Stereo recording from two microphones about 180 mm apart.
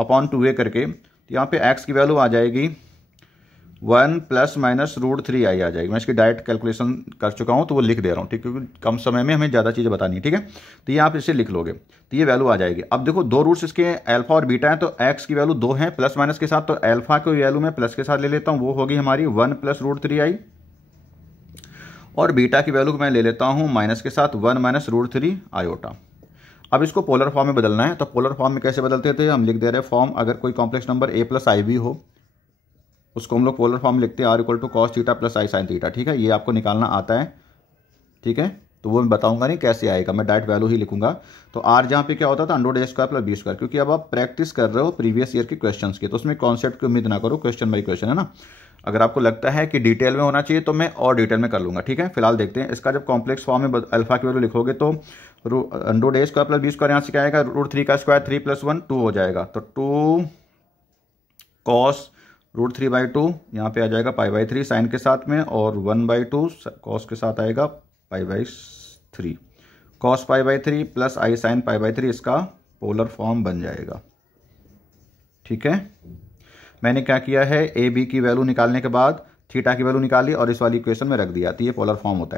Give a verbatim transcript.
Upon two ए करके, तो यहाँ पे x की वैल्यू आ जाएगी one plus minus root three आई आ जाएगी। मैं इसकी डायरेक्ट कैलकुलेशन कर चुका हूँ तो वो लिख दे रहा हूँ, ठीक है, क्योंकि कम समय में हमें ज़्यादा चीज़ें बतानी है, ठीक है। तो ये आप इसे लिख लोगे तो ये वैल्यू आ जाएगी। अब देखो दो रूट्स इसके अल्फा और बीटा है, तो x की वैल्यू दो है प्लस माइनस के साथ, तो अल्फा की वैल्यू मैं प्लस के साथ ले लेता हूँ, वो होगी हमारी वन प्लस रूट थ्री आई, और बीटा की वैल्यू मैं ले लेता हूँ माइनस के साथ one minus root three iota. अब इसको पोलर फॉर्म में बदलना है, तो पोलर फॉर्म में कैसे बदलते थे, हम लिख दे रहे हैं फॉर्म, अगर कोई complex number A plus I B हो उसको हम लोग पोलर फॉर्म लिखते हैं are equal to cos theta plus I sine theta, ठीक है। ये आपको निकालना आता है, ठीक है, तो वो मैं बताऊंगा नहीं कैसे आएगा, मैं डायरेक्ट वैल्यू ही लिखूंगा। तो आर जहाँ पे क्या होता था अंडर ए स्क्वायर प्लस बी स्क्वायर, क्योंकि अब आप प्रैक्टिस कर रहे हो प्रीवियस ईयर के क्वेश्चंस की, तो उसमें कॉन्सेप्ट की उम्मीद ना करो, क्वेश्चन बाई क्वेश्चन है ना। अगर आपको लगता है कि डिटेल में होना चाहिए तो मैं और डिटेल में कर लूंगा, ठीक है। फिलहाल देखते हैं इसका जब कॉम्प्लेक्स फॉर्म में अल्फा की वैल्यू लिखोगे तो अंडर ए स्क्वायर प्लस बी स्क्वायर यहाँ से क्या आएगा, रूट थ्री का square three plus one two हो जाएगा, तो to cos root three by two यहाँ पे आ जाएगा पाई बाई थ्री साइन के साथ में, और वन बाई टू कॉस के साथ आएगा pi by three, cos pi by three plus I sine pi by three, इसका पोलर फॉर्म बन जाएगा, ठीक है। मैंने क्या किया है, ए बी की वैल्यू निकालने के बाद थीटा की वैल्यू निकाली और इस वाली इक्वेशन में रख दिया, तो ये पोलर फॉर्म होता है।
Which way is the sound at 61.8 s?
5° left (ahead or behind).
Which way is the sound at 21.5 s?
10° left (ahead or behind).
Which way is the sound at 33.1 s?
25° left (ahead or behind).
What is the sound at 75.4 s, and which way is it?
Speech, 5° left (ahead or behind).